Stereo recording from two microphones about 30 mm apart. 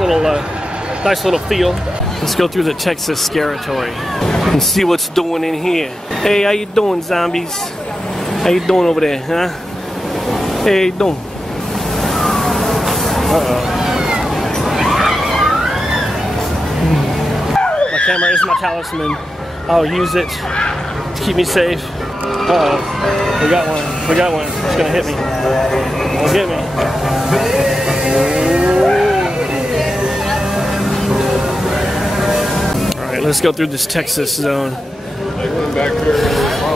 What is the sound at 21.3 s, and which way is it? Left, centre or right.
Speech, centre.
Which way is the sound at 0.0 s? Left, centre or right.
Centre.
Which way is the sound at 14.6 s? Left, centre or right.
Centre.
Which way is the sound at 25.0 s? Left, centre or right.
Centre.